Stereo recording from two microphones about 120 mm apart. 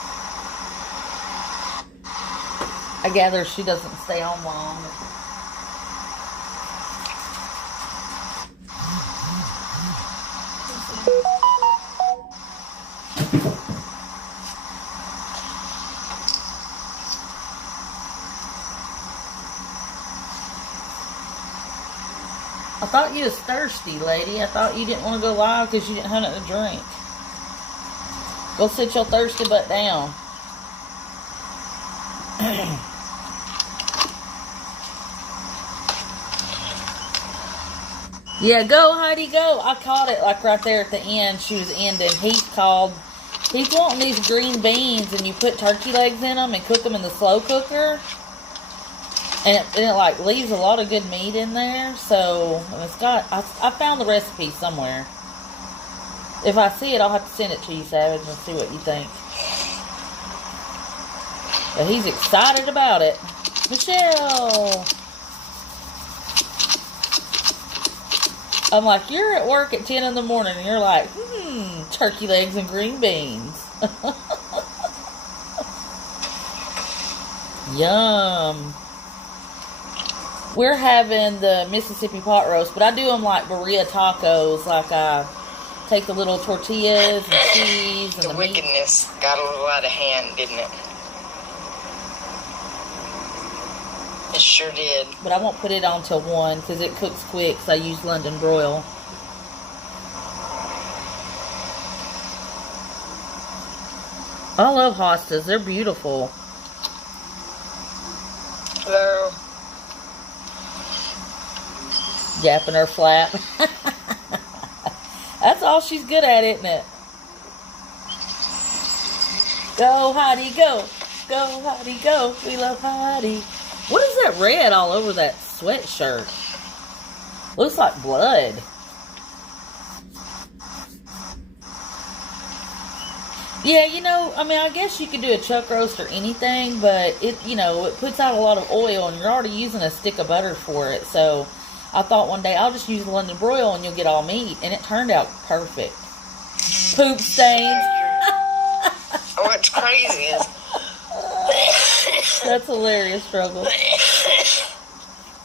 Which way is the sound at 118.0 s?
15° right (ahead or behind).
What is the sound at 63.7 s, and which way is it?
Speech, 65° left (ahead or behind).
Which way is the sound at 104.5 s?
30° left (ahead or behind).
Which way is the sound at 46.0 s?
45° left (ahead or behind).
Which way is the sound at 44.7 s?
55° left (ahead or behind).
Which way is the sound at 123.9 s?
60° left (ahead or behind).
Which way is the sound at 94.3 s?
15° right (ahead or behind).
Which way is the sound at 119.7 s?
65° left (ahead or behind).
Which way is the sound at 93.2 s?
15° right (ahead or behind).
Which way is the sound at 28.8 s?
40° left (ahead or behind).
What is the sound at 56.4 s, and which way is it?
Speech, 50° left (ahead or behind).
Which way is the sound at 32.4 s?
65° left (ahead or behind).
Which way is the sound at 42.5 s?
45° left (ahead or behind).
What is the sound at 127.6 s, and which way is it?
Speech, 60° left (ahead or behind).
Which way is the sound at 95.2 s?
60° left (ahead or behind).